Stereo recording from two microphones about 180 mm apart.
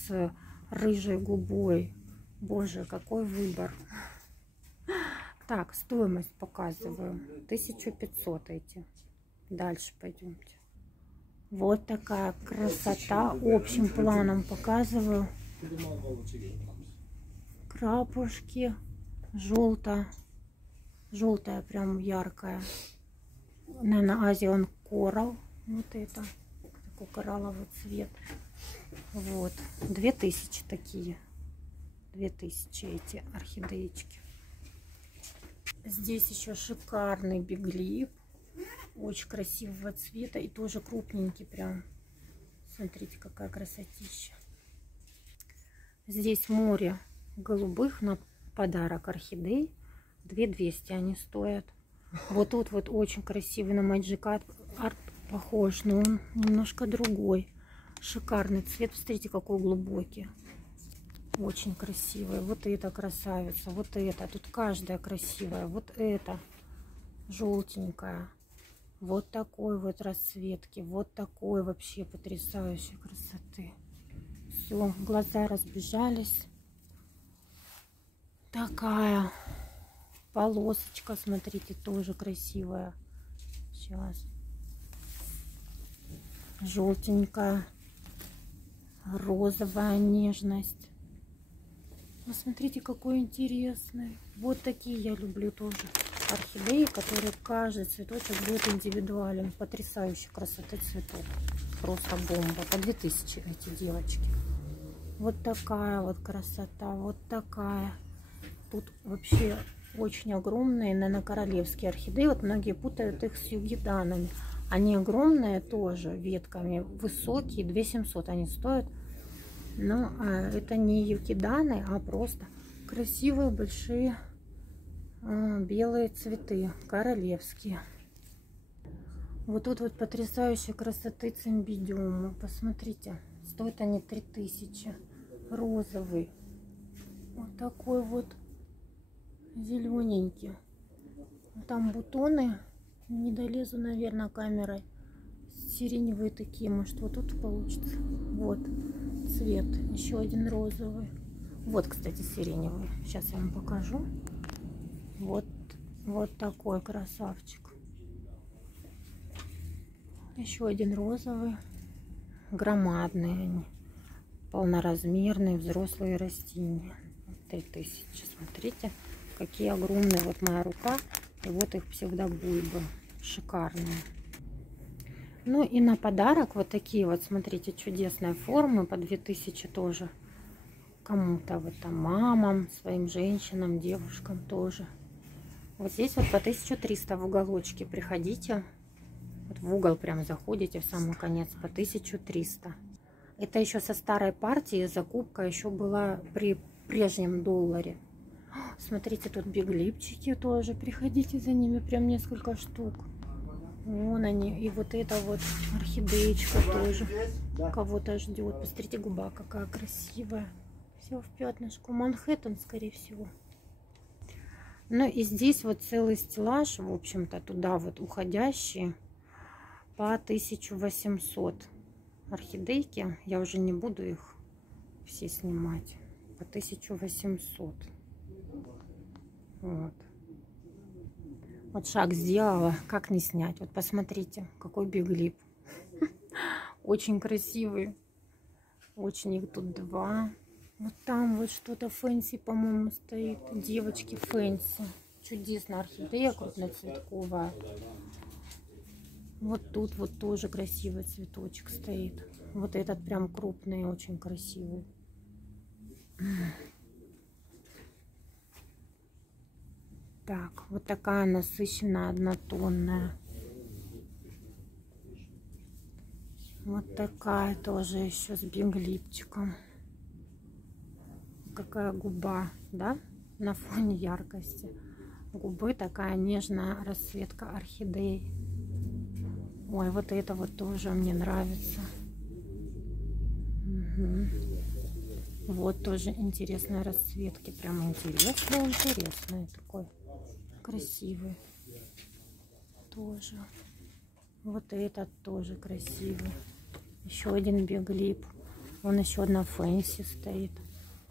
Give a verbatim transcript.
с рыжей губой. Боже, какой выбор. Так, стоимость показываю. тысяча пятьсот эти. Дальше пойдемте. Вот такая красота. Общим планом показываю. Крапушки. Желтая. Желтая прям яркая. Наверное, Asian Coral. Вот это. Такой коралловый цвет. Вот. Две тысячи такие. Две тысячи эти орхидеечки. Здесь еще шикарный биглип. Очень красивого цвета. И тоже крупненький прям. Смотрите, какая красотища. Здесь море голубых на подарок орхидей. две тысячи двести они стоят. Вот тут вот очень красивый на Magic Art похож, но он немножко другой. Шикарный цвет. Смотрите, какой глубокий. Очень красивый. Вот эта красавица. Вот это. Тут каждая красивая. Вот это. Желтенькая. Вот такой вот расцветки. Вот такой вообще потрясающей красоты. Все. Глаза разбежались. Такая полосочка. Смотрите, тоже красивая. Сейчас. Желтенькая. Розовая нежность. Посмотрите, какой интересный. Вот такие я люблю тоже орхидеи, которые каждый цветочек будет индивидуален. Потрясающей красоты цветов. Просто бомба. По две тысячи эти девочки. Вот такая вот красота. Вот такая. Тут вообще очень огромные, наверное, королевские орхидеи. Вот многие путают их с югиданами. Они огромные тоже, ветками. Высокие. две тысячи семьсот они стоят. Но а, это не юкиданы, а просто красивые большие а, белые цветы, королевские. Вот тут вот потрясающей красоты цимбидиумы. Посмотрите, стоят они три тысячи. Розовый. Вот такой вот зелененький. Там бутоны, не долезу, наверное, камерой. Сиреневые такие, может, вот тут получится. Вот цвет, еще один розовый. Вот, кстати, сиреневый. Сейчас я вам покажу. Вот, вот такой красавчик. Еще один розовый. Громадные они. Полноразмерные взрослые растения. три тысячи. Смотрите, какие огромные. Вот моя рука. И вот их псевдобульбы. Шикарные. Ну и на подарок вот такие вот, смотрите, чудесные формы. По две тысячи тоже. Кому-то вот там мамам, своим женщинам, девушкам тоже. Вот здесь вот по тысяче триста в уголочке. Приходите. Вот в угол прям заходите в самый конец по тысяче триста. Это еще со старой партии. Закупка еще была при прежнем долларе. Смотрите, тут биглипчики тоже. Приходите за ними, прям несколько штук. Вон они. И вот эта вот орхидеечка тоже кого-то ждет. Посмотрите, губа какая красивая. Все в пятнышку. Манхэттен, скорее всего. Ну и здесь вот целый стеллаж, в общем-то, туда вот уходящие по тысяче восемьсот. Орхидейки. Я уже не буду их все снимать. По тысяче восемьсот. Вот. Вот шаг сделала. Как не снять? Вот посмотрите, какой биглип. Очень красивый. Очень их тут два. Вот там вот что-то фэнси, по-моему, стоит. Девочки фэнси. Чудесная орхидея крупноцветковая. Вот тут вот тоже красивый цветочек стоит. Вот этот прям крупный, очень красивый. Так, вот такая насыщенная однотонная. Вот такая тоже еще с биглипчиком. Какая губа, да, на фоне яркости губы, такая нежная расцветка орхидей. Ой, вот это вот тоже мне нравится. Угу. Вот тоже интересные расцветки, прям интересные, интересные, такой красивый тоже. Вот этот тоже красивый. Еще один биглип. Вон еще одна фэнси стоит.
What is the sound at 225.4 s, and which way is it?
A woman's voice, 10° right (ahead or behind).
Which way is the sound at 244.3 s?
5° left (ahead or behind).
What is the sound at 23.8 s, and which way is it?
A woman's voice, 5° right (ahead or behind).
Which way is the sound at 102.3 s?
Centre (ahead or behind).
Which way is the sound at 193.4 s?
15° right (ahead or behind).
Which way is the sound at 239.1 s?
10° right (ahead or behind).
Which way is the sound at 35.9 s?
Centre (ahead or behind).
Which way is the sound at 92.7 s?
10° left (ahead or behind).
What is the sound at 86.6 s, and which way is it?
A woman's voice, 15° left (ahead or behind).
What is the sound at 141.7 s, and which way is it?
A woman's voice, centre (ahead or behind).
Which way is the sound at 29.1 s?
Centre (ahead or behind).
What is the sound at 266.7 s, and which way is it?
A woman's voice, 10° left (ahead or behind).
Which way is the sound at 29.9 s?
10° right (ahead or behind).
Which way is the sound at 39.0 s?
10° left (ahead or behind).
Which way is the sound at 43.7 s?
35° left (ahead or behind).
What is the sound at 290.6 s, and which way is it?
A woman's voice, 20° left (ahead or behind).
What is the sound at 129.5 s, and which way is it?
Speech, centre (ahead or behind).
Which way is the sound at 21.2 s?
Centre (ahead or behind).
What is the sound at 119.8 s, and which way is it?
A woman's voice, centre (ahead or behind).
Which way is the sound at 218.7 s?
Centre (ahead or behind).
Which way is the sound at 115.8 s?
Centre (ahead or behind).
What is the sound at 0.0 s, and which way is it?
A woman's voice, centre (ahead or behind).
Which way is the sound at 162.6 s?
5° left (ahead or behind).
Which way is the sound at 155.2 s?
Centre (ahead or behind).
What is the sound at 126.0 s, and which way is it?
A woman's voice, 15° right (ahead or behind).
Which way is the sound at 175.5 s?
5° left (ahead or behind).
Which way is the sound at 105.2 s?
10° left (ahead or behind).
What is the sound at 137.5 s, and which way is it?
Speech, centre (ahead or behind).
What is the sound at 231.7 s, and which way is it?
A woman's voice, centre (ahead or behind).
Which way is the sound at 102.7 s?
25° left (ahead or behind).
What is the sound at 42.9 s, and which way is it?
Speech, 5° left (ahead or behind).